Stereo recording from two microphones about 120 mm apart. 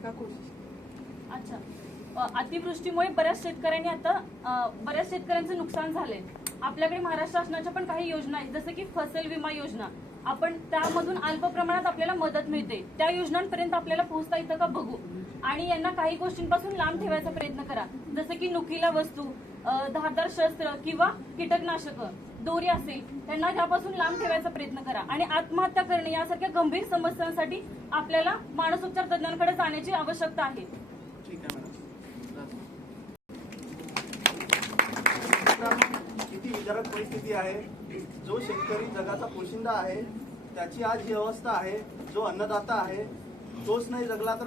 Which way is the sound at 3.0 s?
10° right (ahead or behind).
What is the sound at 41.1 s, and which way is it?
A woman's voice, 20° left (ahead or behind).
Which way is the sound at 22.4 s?
15° right (ahead or behind).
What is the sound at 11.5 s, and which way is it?
A woman's voice, 10° right (ahead or behind).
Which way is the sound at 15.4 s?
10° right (ahead or behind).